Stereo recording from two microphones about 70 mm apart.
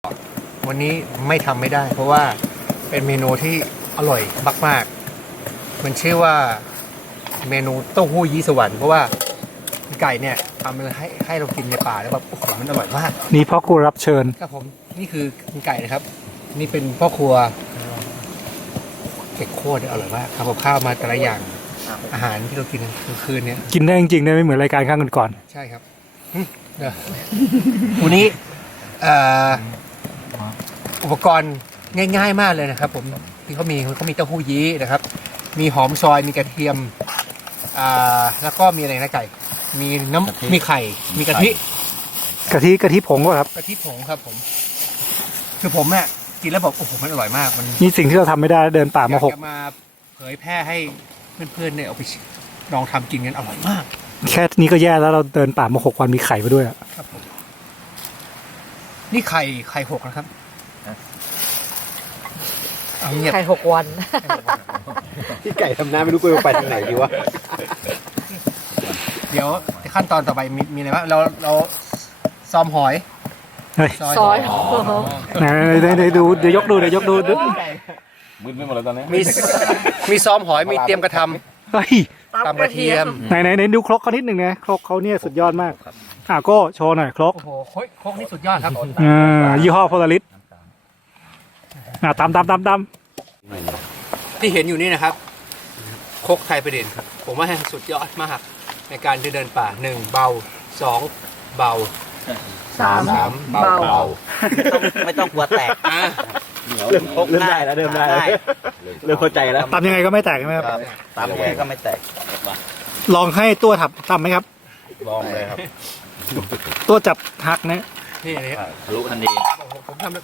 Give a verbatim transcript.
วันนี้ไม่ทำไม่ได้เพราะว่าเป็นเมนูที่อร่อยมากๆมันชื่อว่าเมนูเต้าหู้ยี้สวรรค์เพราะว่าไก่เนี่ยทำมาให้ให้เรากินในป่าแล้วแบบโอ้โหมันอร่อยมากนี่พ่อครัวรับเชิญครับผมนี่คือไก่นะครับนี่เป็นพ่อครัวเก็กโคตรอร่อยมากทำกับข้าวมาแต่ละอย่างอาหารที่เรากินกลางคืนเนี่ยกินได้จริงๆนะไม่เหมือนรายการข้างก่อนๆใช่ครับวันนี้อุปกรณ์ง่ายๆมากเลยนะครับผมที่เขามีเขามีเต้าหู้ยี้นะครับมีหอมซอยมีกระเทียมแล้วก็มีอะไรนะไก่มีน้ำมีไข่มีกะทิกะทิกะทิผงก็ครับกะทิผงครับผมคือผมเนี่ยกินแล้วบอกโอ้โหมันอร่อยมากมันนี่สิ่งที่เราทำไม่ได้เดินป่ามาหกมาเผยแพร่ให้เพื่อนๆเนี่ยเอาไปลองทำกินกันอร่อยมากแค่นี้ก็แย่แล้วเราเดินป่ามาหกวันมีไข่ไปด้วยครับผมนี่ไข่ไข่หกนะครับไข่หกวันที่ไก่ทำหน้าไม่รู้ไปไปทางไหนดีวะเดี๋ยวขั้นตอนต่อไปมีมีอะไรบ้างเราเราซอมหอยซอยไหนไหนดูเดี๋ยวยกดูเดี๋ยวยกดูมึนไปหมดแล้วตอนนี้มีมีซอมหอยมีเตรียมกระทำเฮ้ยตำกระเทียมไหนไหนไหนดูครกเขานิดหนึ่งนะครกเขาเนี่ยสุดยอดมากอ่ะก็โชว์หน่อยครกโอ้โหครกนี่สุดยอดครับอ่ายี่ห้อโพลาริสอ่ะตำตำตำตำที่เห็นอยู่นี่นะครับครกไทยประเด็นครับผมว่าสุดยอดมากในการเดินป่าหนึ่งเบาสองเบาสามสามเบาไม่ต้องกลัวแตกเริ่มเริ่มได้แล้วเริ่มได้เริ่มเข้าใจแล้วตำยังไงก็ไม่แตกใช่ไหมครับตำยังไงก็ไม่แตกลองให้ตัวถับทำไหมครับลองเลยครับตัวจับหักนะนี่ทะลุทันทีผมทำ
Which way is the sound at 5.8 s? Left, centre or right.
Centre.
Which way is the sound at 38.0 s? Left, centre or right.
Left.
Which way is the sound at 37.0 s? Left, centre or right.
Left.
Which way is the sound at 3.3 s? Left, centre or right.
Centre.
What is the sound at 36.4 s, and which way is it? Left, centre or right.
Speech, centre.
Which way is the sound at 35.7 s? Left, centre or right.
Centre.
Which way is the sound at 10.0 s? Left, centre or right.
Centre.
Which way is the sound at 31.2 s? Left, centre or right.
Centre.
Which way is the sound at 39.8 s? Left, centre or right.
Left.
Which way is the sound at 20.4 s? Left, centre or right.
Centre.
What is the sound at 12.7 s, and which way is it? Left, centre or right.
Speech, left.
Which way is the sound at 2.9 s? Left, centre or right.
Centre.